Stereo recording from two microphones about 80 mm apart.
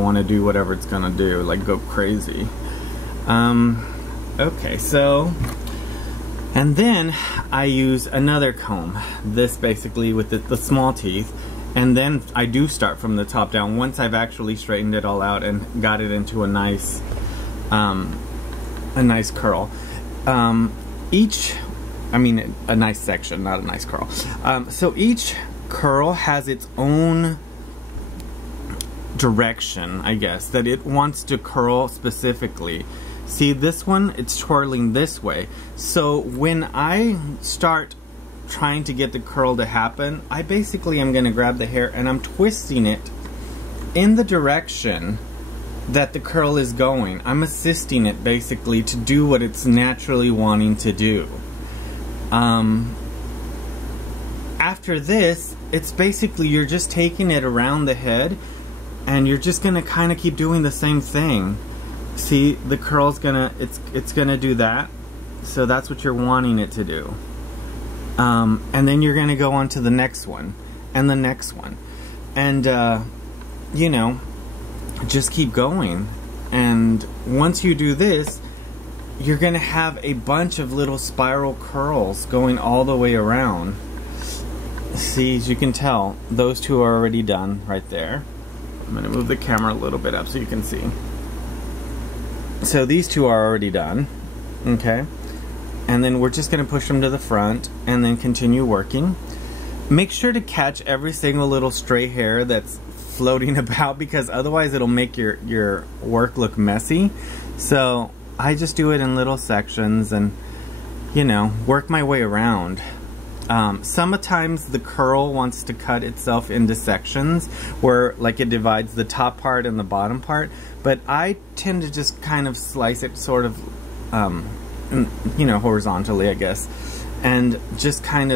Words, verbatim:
want to do whatever it's gonna do, like go crazy. Um, okay, so, and then I use another comb, this basically with the, the small teeth, and then I do start from the top down once I've actually straightened it all out and got it into a nice, um, a nice curl. Um, each, I mean a nice section, not a nice curl. Um, so each curl has its own direction, I guess, that it wants to curl specifically. See, this one, it's twirling this way. So when I start trying to get the curl to happen, I basically am going to grab the hair and I'm twisting it in the direction that the curl is going. I'm assisting it basically to do what it's naturally wanting to do. Um, after this, it's basically you're just taking it around the head and you're just going to kind of keep doing the same thing. See, the curl's gonna, it's it's gonna do that. So that's what you're wanting it to do. Um, and then you're gonna go on to the next one, and the next one. And, uh, you know, just keep going. And once you do this, you're gonna have a bunch of little spiral curls going all the way around. See, as you can tell, those two are already done right there. I'm gonna move the camera a little bit up so you can see. So these two are already done, okay? And then we're just gonna push them to the front and then continue working. Make sure to catch every single little stray hair that's floating about, because otherwise it'll make your, your work look messy. So I just do it in little sections and, you know, work my way around. Um, sometimes the curl wants to cut itself into sections where like it divides the top part and the bottom part, but I tend to just kind of slice it sort of, um, you know, horizontally, I guess, and just kind of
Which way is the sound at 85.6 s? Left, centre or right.
Left.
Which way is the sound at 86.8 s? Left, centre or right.
Left.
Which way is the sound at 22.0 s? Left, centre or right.
Left.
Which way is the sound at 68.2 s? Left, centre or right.
Left.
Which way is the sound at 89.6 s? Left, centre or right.
Left.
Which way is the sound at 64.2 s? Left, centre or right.
Left.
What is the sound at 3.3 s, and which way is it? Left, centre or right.
Speech, left.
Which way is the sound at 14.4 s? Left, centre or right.
Left.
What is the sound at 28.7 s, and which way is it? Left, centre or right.
Speech, left.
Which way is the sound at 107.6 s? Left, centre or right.
Left.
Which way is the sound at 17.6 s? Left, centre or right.
Left.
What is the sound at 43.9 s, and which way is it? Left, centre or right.
Speech, left.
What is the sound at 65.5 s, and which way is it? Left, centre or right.
Speech, left.